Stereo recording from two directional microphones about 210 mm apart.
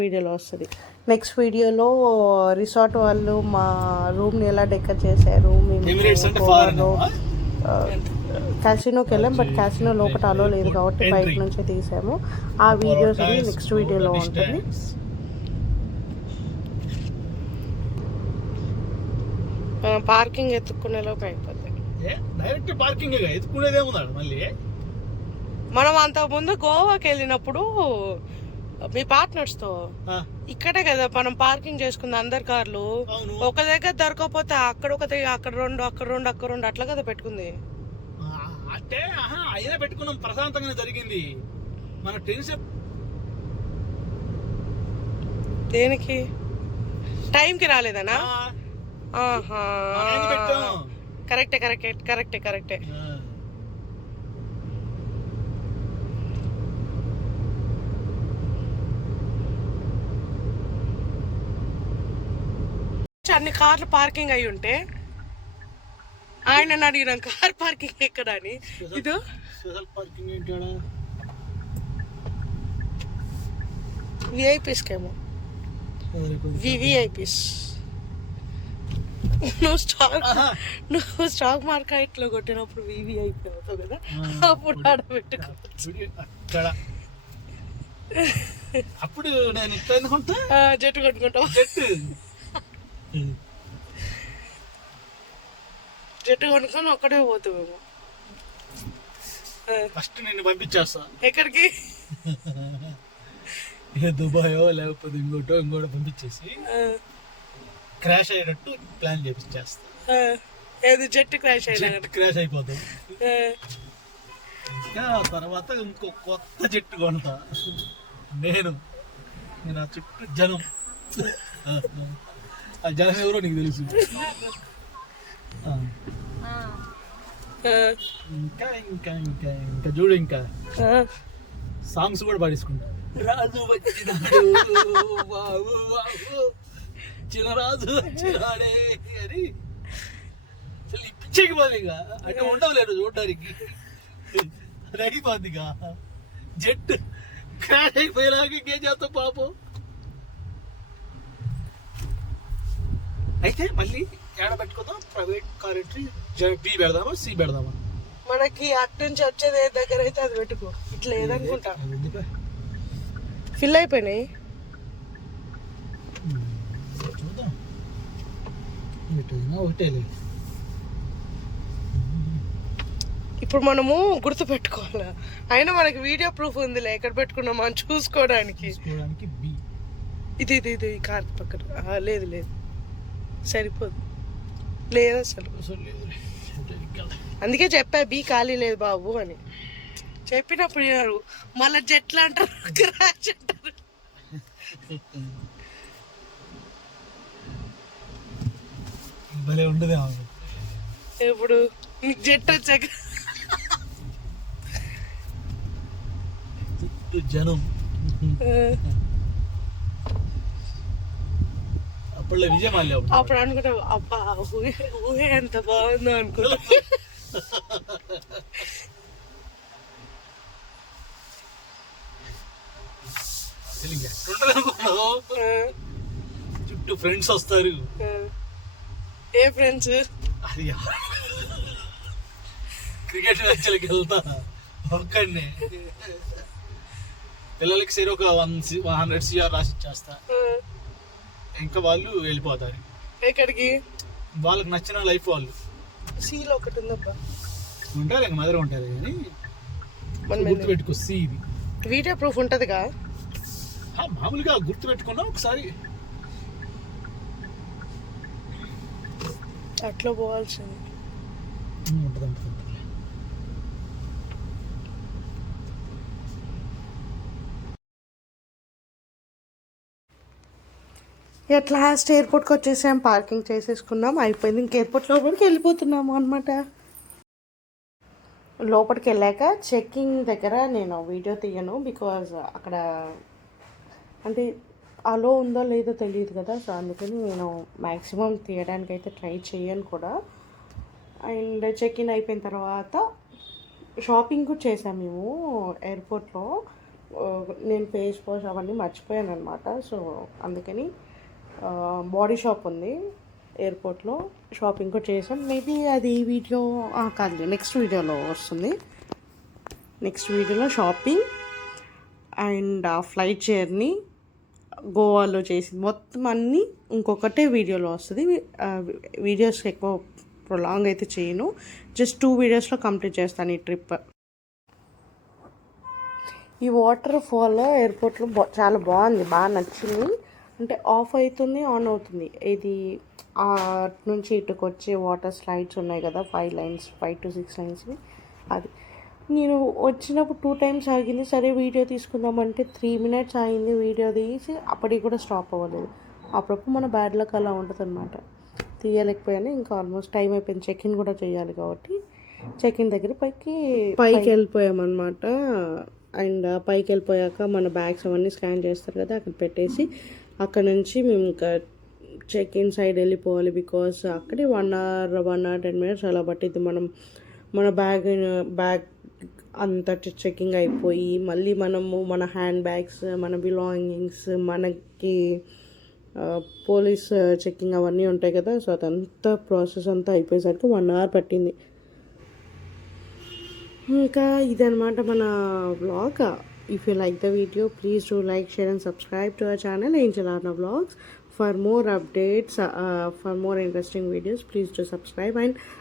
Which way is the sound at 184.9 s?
15° right (ahead or behind).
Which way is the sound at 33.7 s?
5° right (ahead or behind).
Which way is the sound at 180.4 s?
Centre (ahead or behind).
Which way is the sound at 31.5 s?
45° left (ahead or behind).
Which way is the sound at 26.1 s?
45° left (ahead or behind).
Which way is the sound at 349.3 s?
20° left (ahead or behind).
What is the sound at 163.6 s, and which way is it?
Speech, 10° right (ahead or behind).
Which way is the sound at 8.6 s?
25° left (ahead or behind).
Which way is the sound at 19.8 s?
10° right (ahead or behind).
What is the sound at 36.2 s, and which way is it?
Speech, 45° left (ahead or behind).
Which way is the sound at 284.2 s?
15° left (ahead or behind).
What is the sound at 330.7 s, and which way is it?
Speech, 25° left (ahead or behind).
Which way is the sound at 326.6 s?
20° left (ahead or behind).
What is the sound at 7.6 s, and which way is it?
Speech, 35° left (ahead or behind).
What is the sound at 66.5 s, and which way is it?
Speech, centre (ahead or behind).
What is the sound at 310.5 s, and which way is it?
Speech, 10° left (ahead or behind).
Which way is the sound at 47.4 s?
5° right (ahead or behind).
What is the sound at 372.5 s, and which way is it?
Speech, 10° left (ahead or behind).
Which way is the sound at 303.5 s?
30° left (ahead or behind).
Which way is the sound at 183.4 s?
5° right (ahead or behind).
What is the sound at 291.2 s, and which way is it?
A woman's voice, 25° left (ahead or behind).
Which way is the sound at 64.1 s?
Centre (ahead or behind).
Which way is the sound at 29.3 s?
45° left (ahead or behind).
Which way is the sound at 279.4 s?
20° left (ahead or behind).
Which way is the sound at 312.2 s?
5° left (ahead or behind).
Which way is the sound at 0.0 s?
30° left (ahead or behind).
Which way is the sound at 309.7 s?
5° left (ahead or behind).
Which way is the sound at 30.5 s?
5° right (ahead or behind).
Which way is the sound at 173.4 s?
10° right (ahead or behind).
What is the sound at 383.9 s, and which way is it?
Speech, 10° left (ahead or behind).